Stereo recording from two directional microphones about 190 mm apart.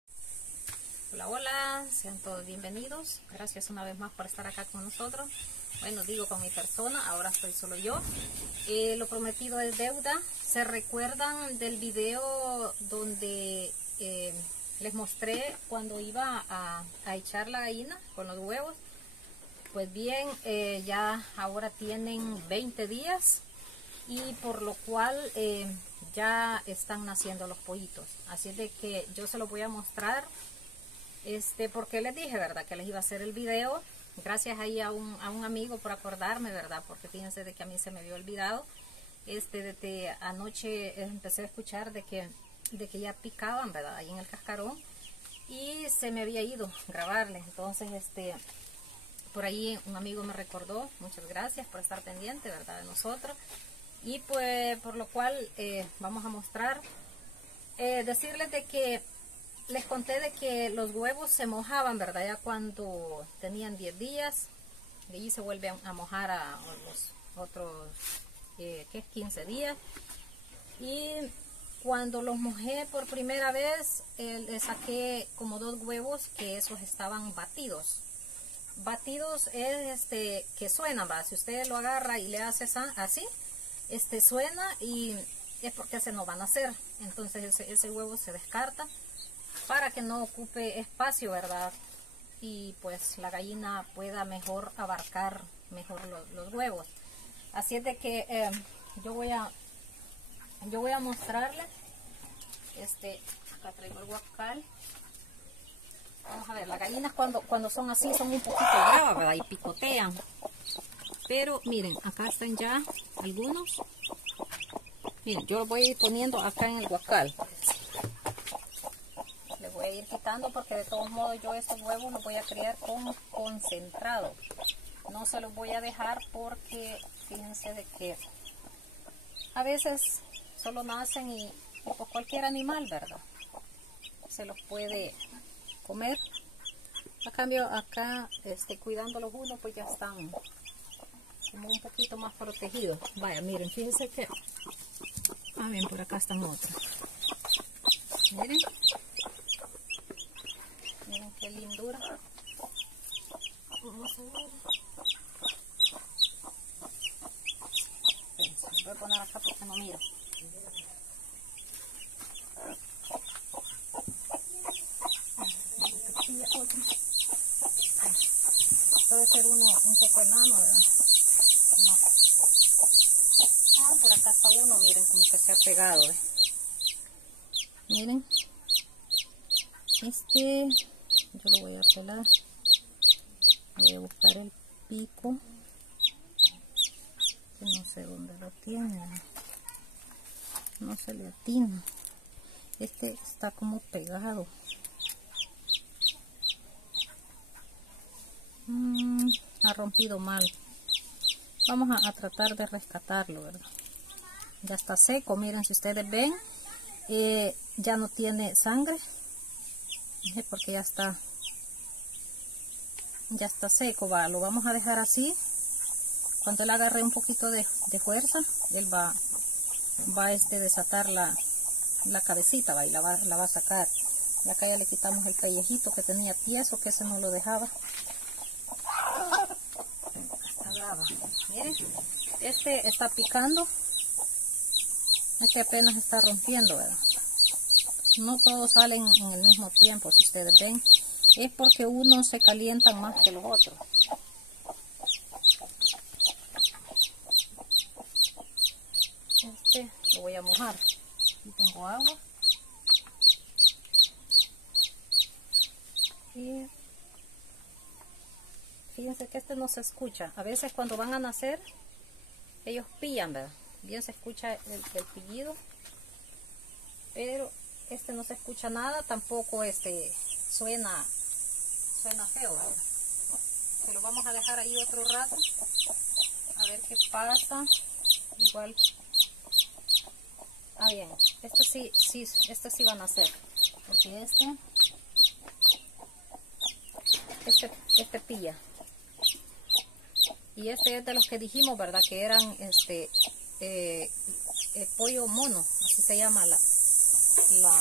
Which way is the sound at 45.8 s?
5° left (ahead or behind).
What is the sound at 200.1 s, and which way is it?
Speech, 25° right (ahead or behind).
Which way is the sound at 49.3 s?
Centre (ahead or behind).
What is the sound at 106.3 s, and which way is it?
Speech, centre (ahead or behind).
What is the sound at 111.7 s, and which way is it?
Speech, 45° right (ahead or behind).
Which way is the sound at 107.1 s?
15° right (ahead or behind).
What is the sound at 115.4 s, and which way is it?
Speech, 25° right (ahead or behind).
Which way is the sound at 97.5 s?
5° right (ahead or behind).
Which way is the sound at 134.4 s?
15° right (ahead or behind).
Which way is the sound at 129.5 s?
10° right (ahead or behind).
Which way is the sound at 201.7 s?
25° right (ahead or behind).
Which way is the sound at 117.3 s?
Centre (ahead or behind).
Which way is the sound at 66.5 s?
10° left (ahead or behind).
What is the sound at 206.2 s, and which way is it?
A child's voice, 20° right (ahead or behind).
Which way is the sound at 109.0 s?
45° right (ahead or behind).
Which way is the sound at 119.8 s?
15° right (ahead or behind).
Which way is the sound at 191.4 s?
20° right (ahead or behind).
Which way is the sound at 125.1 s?
10° right (ahead or behind).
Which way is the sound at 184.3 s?
25° right (ahead or behind).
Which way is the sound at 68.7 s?
Centre (ahead or behind).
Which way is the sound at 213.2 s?
20° right (ahead or behind).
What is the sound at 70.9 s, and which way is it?
Speech, 10° left (ahead or behind).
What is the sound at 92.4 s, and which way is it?
Speech, centre (ahead or behind).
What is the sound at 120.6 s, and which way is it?
Speech, 10° right (ahead or behind).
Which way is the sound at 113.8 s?
Centre (ahead or behind).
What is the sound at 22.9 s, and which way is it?
A woman's voice, 5° right (ahead or behind).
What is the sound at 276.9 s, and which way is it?
Speech, 5° right (ahead or behind).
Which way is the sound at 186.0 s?
5° right (ahead or behind).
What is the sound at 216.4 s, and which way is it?
Speech, 25° right (ahead or behind).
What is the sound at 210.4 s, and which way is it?
Speech, 15° right (ahead or behind).